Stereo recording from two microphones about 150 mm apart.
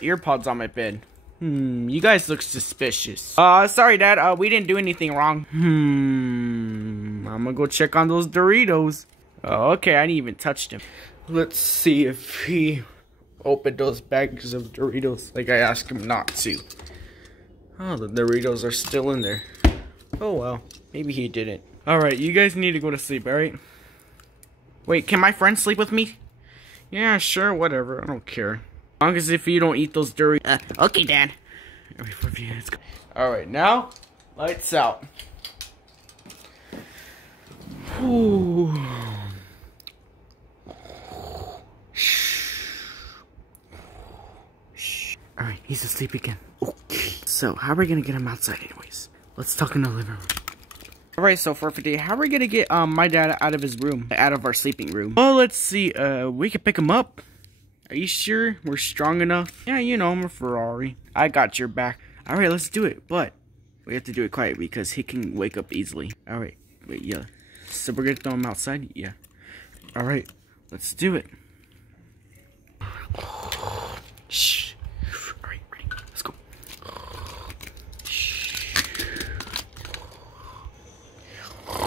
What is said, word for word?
earpods on my bed. Hmm, you guys look suspicious. Uh, sorry, Dad. Uh, we didn't do anything wrong. Hmm, I'm gonna go check on those Doritos. Oh, okay, I didn't even touch them. Let's see if he opened those bags of Doritos like I asked him not to. Oh, the Doritos are still in there. Oh, well, maybe he didn't. Alright, you guys need to go to sleep, alright? Wait, can my friend sleep with me? Yeah, sure, whatever, I don't care. As long as if you don't eat those Doritos. Uh, okay, Dad. Alright, now, lights out. Ooh. Alright, he's asleep again. Okay. So, how are we gonna get him outside anyways? Let's talk in the living room. Alright, so for today, how are we gonna get um my dad out of his room? Out of our sleeping room? Well, let's see. Uh, we can pick him up. Are you sure we're strong enough? Yeah, you know, I'm a Ferrari. I got your back. Alright, let's do it. But, we have to do it quiet because he can wake up easily. Alright, wait, yeah. So we're gonna throw him outside? Yeah. Alright, let's do it. Shh.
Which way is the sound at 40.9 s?
15° right (ahead or behind).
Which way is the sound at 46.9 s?
20° right (ahead or behind).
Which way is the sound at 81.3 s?
10° right (ahead or behind).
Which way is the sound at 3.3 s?
15° right (ahead or behind).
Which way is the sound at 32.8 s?
5° left (ahead or behind).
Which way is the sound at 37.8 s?
Centre (ahead or behind).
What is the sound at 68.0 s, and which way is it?
Speech, 10° right (ahead or behind).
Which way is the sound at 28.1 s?
Centre (ahead or behind).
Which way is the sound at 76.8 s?
10° right (ahead or behind).